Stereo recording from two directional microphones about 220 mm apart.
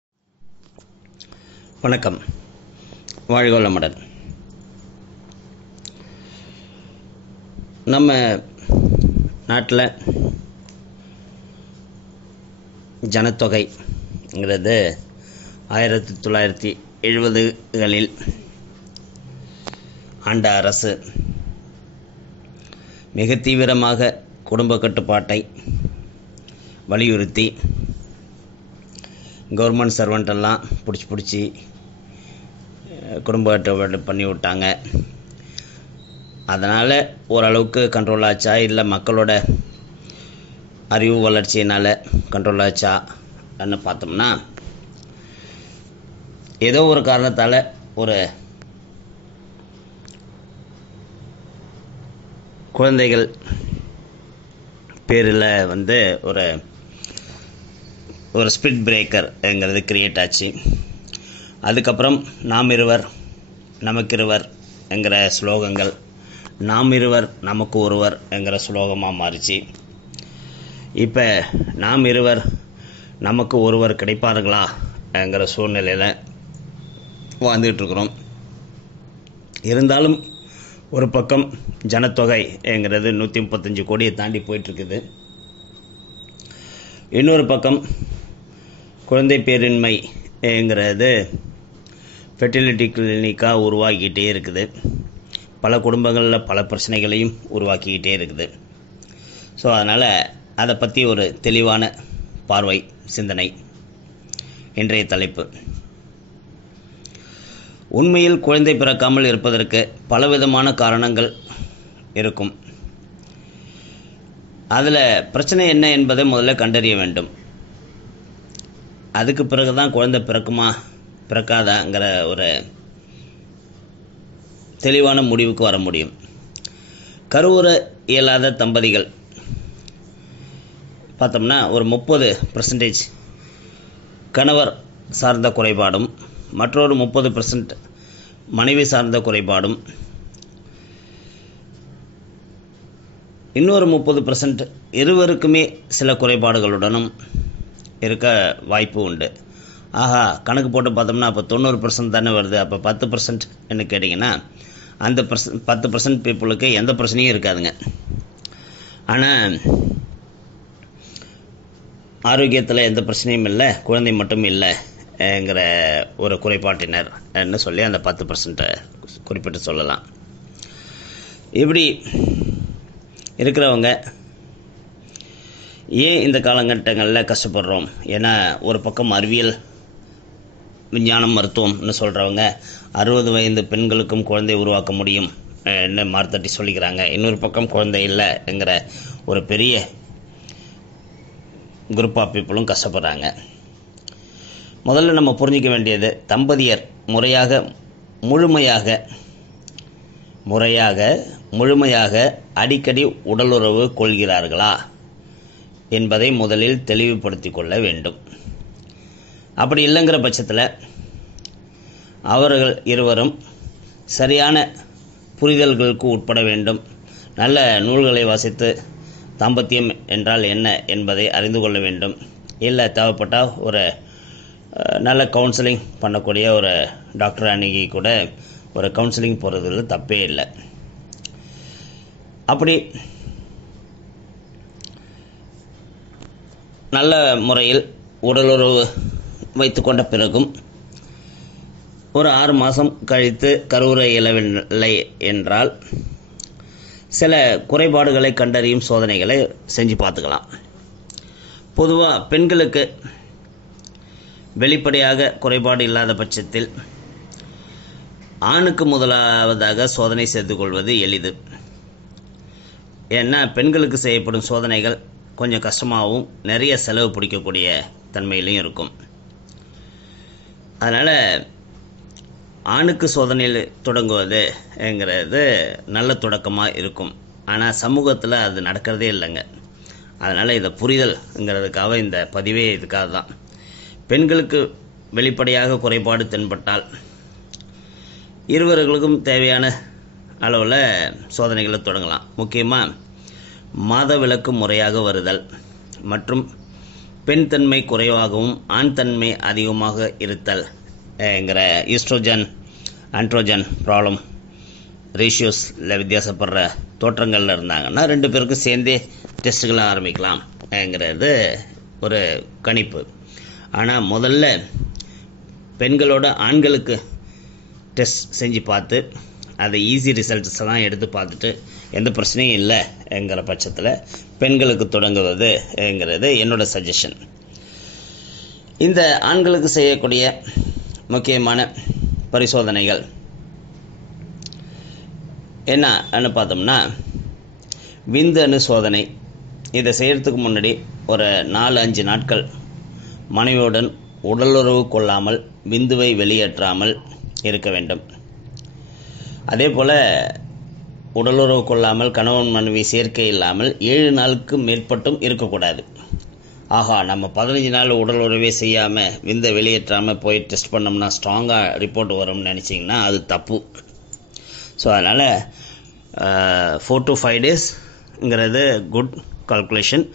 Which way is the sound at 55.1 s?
50° left (ahead or behind).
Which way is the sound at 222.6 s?
90° left.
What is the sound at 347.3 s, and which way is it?
Speech, 90° left.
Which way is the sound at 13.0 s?
45° left (ahead or behind).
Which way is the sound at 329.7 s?
90° left.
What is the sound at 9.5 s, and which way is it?
Speech, 50° left (ahead or behind).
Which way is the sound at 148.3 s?
50° left (ahead or behind).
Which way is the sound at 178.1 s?
90° left.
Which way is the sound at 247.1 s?
45° left (ahead or behind).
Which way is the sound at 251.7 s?
50° left (ahead or behind).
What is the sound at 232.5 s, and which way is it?
Speech, 90° left.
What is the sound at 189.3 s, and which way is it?
A man's voice, 90° left.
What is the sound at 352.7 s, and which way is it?
Speech, 90° left.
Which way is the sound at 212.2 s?
45° left (ahead or behind).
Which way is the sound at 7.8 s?
45° left (ahead or behind).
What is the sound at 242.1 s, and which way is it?
A man's voice, 45° left (ahead or behind).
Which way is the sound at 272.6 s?
50° left (ahead or behind).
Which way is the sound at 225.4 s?
45° left (ahead or behind).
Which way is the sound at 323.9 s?
45° left (ahead or behind).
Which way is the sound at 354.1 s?
50° left (ahead or behind).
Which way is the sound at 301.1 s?
50° left (ahead or behind).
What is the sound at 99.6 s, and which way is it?
A man's voice, 50° left (ahead or behind).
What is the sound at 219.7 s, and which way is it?
Speech, 90° left.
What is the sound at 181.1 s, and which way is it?
Speech, 50° left (ahead or behind).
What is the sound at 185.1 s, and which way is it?
A man's voice, 45° left (ahead or behind).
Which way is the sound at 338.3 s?
90° left.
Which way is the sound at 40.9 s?
50° left (ahead or behind).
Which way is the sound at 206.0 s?
45° left (ahead or behind).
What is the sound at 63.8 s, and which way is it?
Speech, 45° left (ahead or behind).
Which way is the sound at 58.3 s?
50° left (ahead or behind).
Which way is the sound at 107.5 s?
50° left (ahead or behind).